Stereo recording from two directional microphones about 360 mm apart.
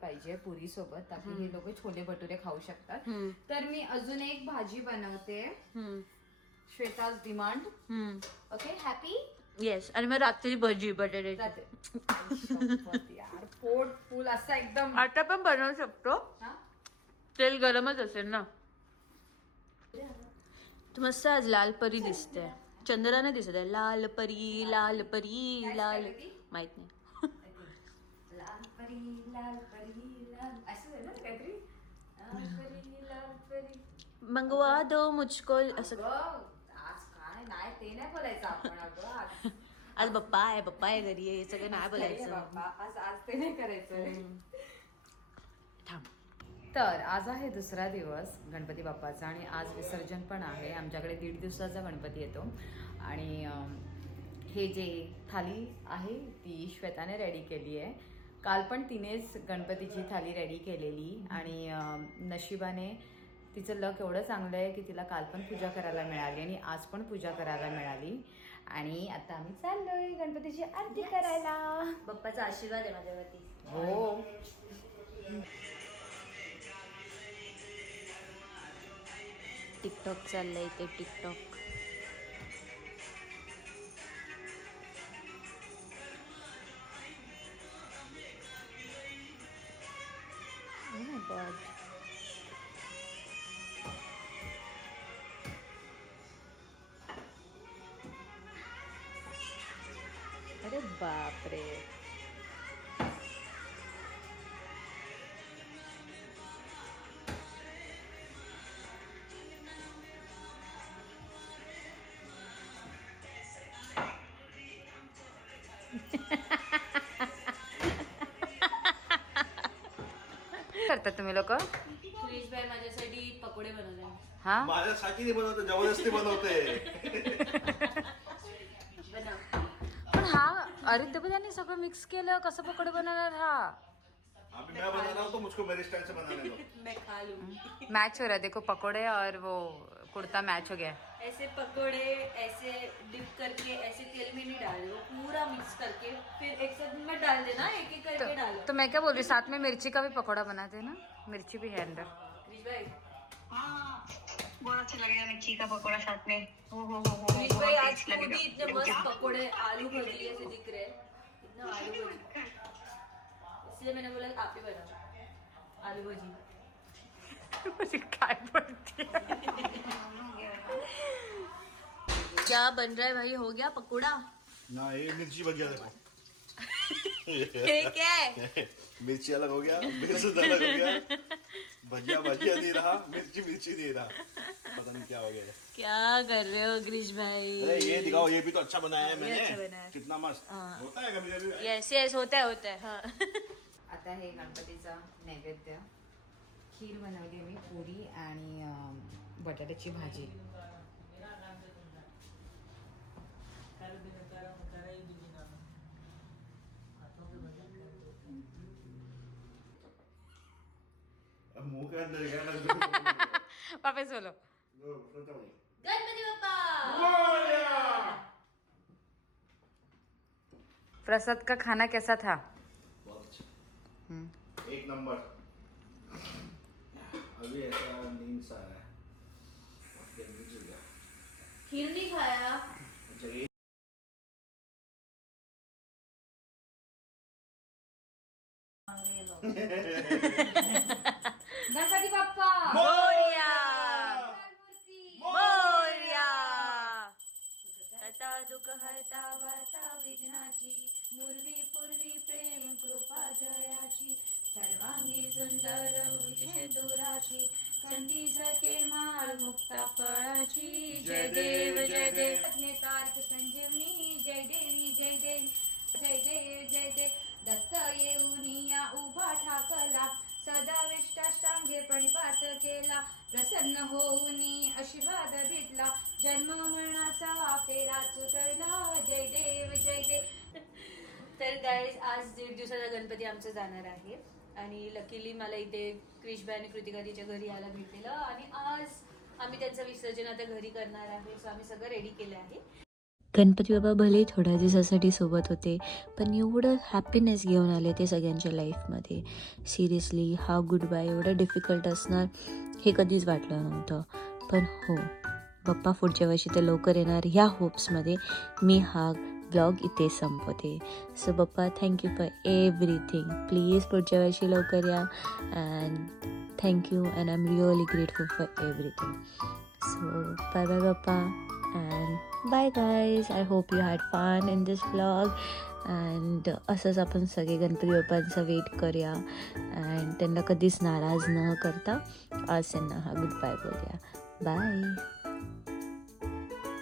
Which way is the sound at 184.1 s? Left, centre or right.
Centre.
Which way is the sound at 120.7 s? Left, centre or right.
Centre.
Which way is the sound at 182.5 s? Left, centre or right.
Left.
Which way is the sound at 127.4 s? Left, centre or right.
Centre.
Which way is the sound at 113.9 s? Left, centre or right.
Centre.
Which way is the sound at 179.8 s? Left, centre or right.
Centre.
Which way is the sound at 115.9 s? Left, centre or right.
Centre.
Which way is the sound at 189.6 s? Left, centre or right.
Centre.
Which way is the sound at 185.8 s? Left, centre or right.
Centre.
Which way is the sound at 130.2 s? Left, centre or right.
Centre.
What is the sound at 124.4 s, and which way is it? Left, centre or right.
Speech, centre.